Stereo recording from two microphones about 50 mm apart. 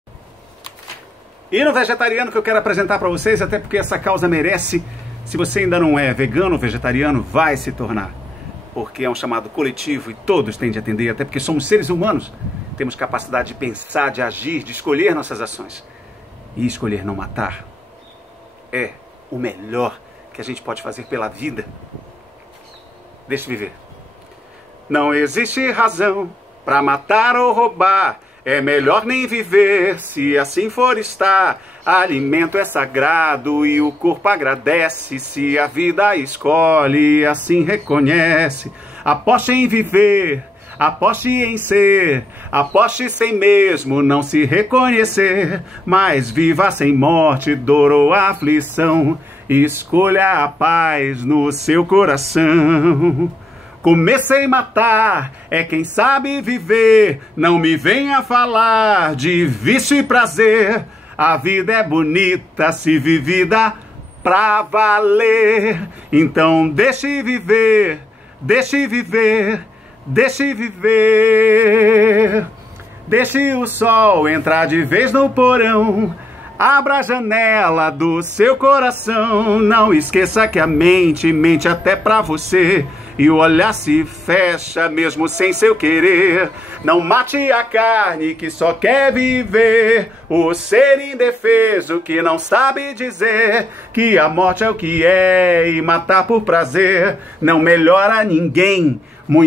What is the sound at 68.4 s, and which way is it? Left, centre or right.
A man's voice, centre.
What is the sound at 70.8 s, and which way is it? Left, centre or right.
A man's voice, right.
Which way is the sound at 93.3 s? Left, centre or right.
Right.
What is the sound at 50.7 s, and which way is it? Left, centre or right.
Speech, right.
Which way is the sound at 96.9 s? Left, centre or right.
Right.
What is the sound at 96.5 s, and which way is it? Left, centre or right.
Speech, centre.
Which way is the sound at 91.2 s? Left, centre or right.
Right.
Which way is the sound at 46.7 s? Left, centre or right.
Right.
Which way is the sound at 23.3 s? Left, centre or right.
Right.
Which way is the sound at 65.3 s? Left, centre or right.
Centre.